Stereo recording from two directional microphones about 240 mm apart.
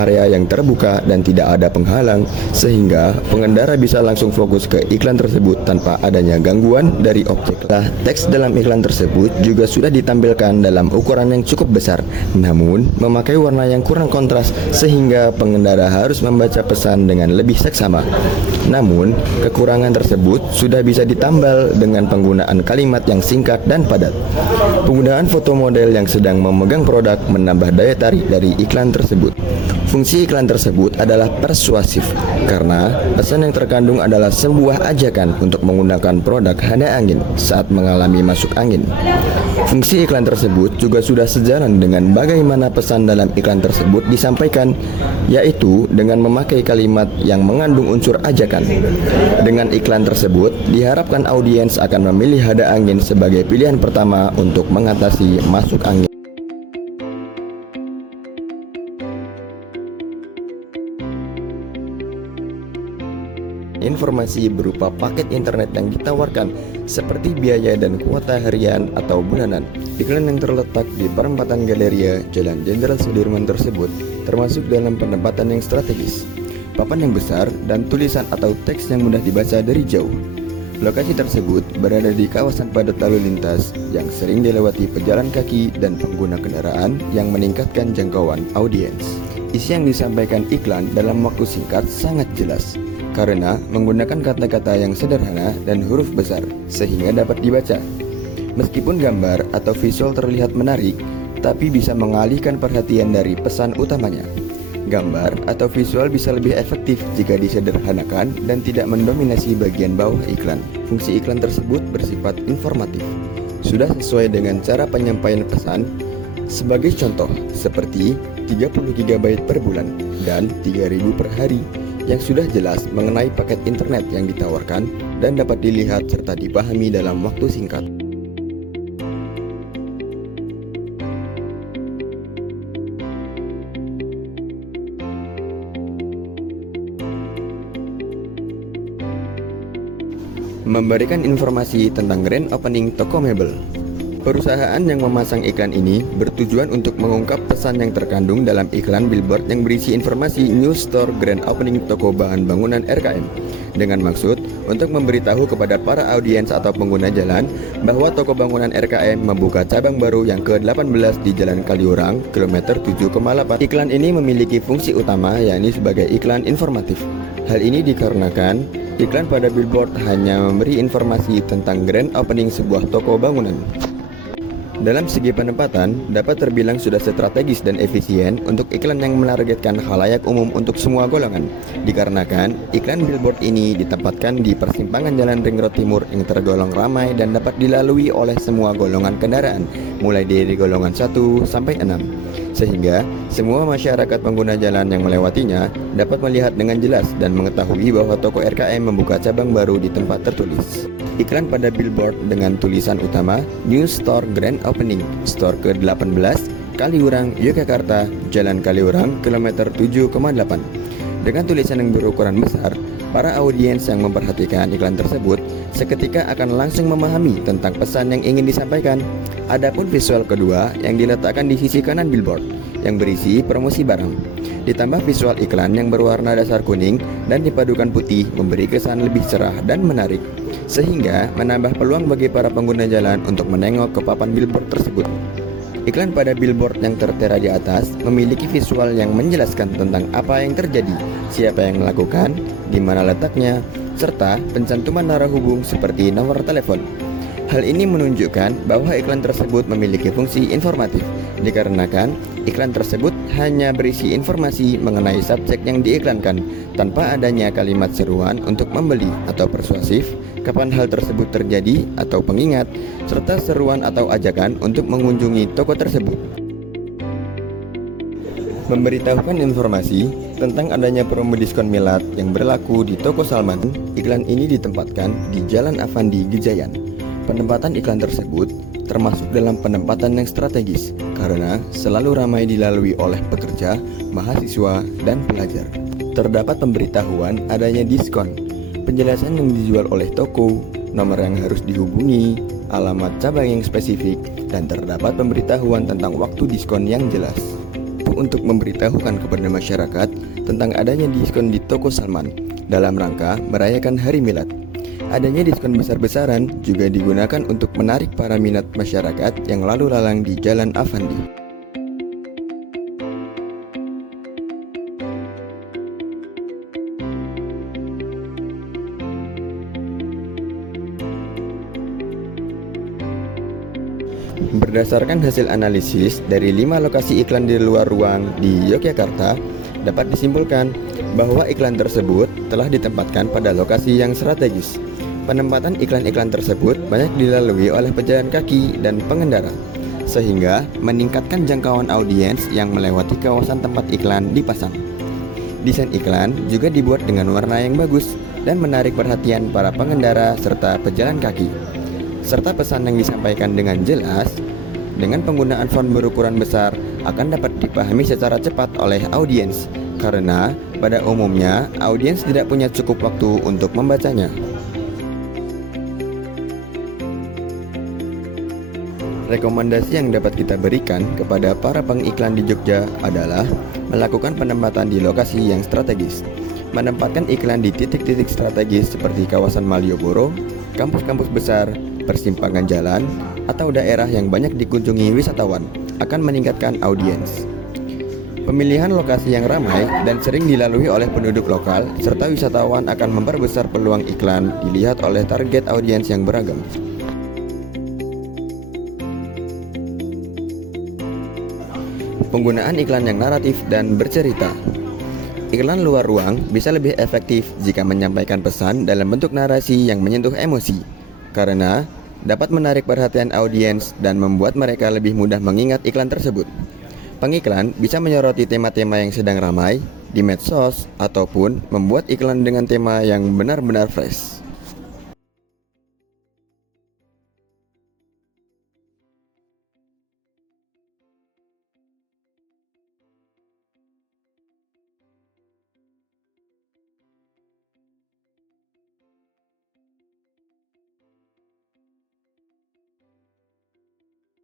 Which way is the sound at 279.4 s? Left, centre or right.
Right.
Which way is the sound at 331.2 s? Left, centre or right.
Right.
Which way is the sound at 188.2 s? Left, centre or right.
Right.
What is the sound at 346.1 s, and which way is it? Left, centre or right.
Speech, right.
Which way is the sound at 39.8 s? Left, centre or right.
Right.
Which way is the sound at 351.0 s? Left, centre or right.
Right.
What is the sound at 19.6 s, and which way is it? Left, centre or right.
Speech, right.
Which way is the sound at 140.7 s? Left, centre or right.
Right.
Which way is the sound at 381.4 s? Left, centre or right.
Right.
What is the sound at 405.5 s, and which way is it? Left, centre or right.
Speech, right.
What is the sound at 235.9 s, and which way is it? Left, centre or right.
Speech, right.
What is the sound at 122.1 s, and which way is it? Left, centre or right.
Speech, right.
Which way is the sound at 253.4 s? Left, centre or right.
Right.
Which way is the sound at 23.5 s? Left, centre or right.
Right.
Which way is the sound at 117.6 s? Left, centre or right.
Right.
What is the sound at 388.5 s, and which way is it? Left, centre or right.
Speech, right.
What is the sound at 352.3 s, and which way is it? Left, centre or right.
Speech, right.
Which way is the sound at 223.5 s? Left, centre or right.
Right.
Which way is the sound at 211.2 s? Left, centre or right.
Right.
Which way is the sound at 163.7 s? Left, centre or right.
Right.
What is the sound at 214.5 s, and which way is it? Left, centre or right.
Speech, right.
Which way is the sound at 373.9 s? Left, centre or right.
Right.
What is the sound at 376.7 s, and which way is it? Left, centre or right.
Speech, right.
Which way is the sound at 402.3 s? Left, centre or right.
Right.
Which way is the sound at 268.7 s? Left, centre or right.
Right.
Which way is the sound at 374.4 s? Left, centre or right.
Right.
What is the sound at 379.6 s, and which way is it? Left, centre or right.
Speech, right.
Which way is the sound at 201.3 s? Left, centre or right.
Right.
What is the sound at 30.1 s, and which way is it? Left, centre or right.
Speech, right.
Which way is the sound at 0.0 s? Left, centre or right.
Right.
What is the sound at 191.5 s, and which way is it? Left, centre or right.
Speech, right.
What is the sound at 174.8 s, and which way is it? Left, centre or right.
Speech, right.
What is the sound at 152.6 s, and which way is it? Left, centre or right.
Speech, right.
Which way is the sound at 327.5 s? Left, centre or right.
Right.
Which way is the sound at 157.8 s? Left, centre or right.
Right.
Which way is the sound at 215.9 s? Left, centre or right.
Right.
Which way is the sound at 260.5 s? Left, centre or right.
Right.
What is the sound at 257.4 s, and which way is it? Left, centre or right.
Speech, right.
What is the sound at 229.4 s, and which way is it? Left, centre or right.
Speech, right.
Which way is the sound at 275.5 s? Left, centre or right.
Right.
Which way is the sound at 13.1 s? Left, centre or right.
Right.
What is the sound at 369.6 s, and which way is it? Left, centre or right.
Speech, right.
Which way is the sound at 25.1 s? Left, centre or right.
Right.